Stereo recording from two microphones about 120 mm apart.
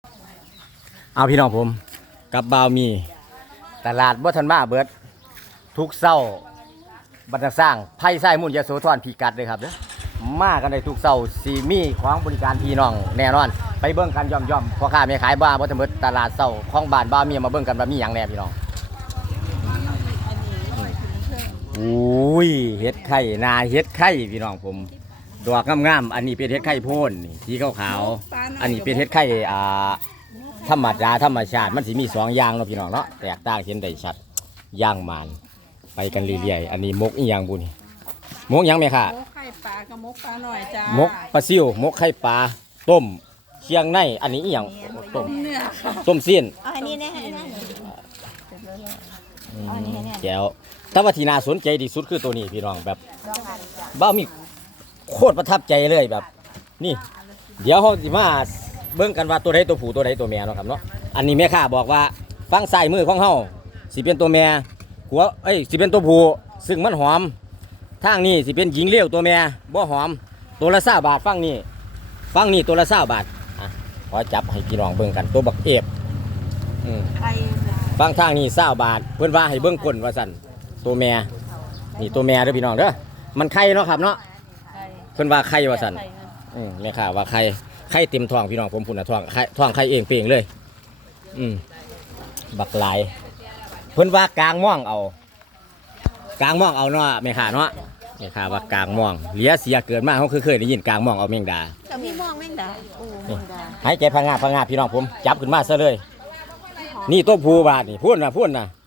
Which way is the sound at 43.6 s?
55° left (ahead or behind).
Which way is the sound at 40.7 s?
50° left (ahead or behind).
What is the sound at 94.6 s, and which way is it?
Speech, 5° right (ahead or behind).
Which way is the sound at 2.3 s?
60° left (ahead or behind).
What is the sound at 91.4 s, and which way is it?
Speech, 75° left (ahead or behind).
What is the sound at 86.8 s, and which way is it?
Speech, 45° left (ahead or behind).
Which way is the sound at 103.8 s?
35° left (ahead or behind).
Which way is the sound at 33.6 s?
60° left (ahead or behind).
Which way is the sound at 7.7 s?
10° right (ahead or behind).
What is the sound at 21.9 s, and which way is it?
Speech, 25° left (ahead or behind).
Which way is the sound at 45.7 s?
75° left (ahead or behind).